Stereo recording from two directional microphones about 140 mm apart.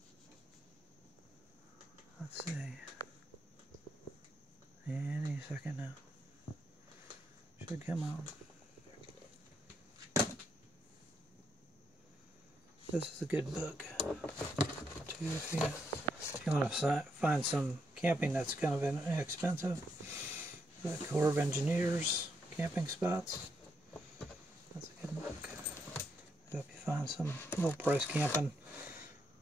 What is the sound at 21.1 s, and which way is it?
Speech, 20° right (ahead or behind).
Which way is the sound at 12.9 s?
10° right (ahead or behind).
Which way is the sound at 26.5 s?
10° right (ahead or behind).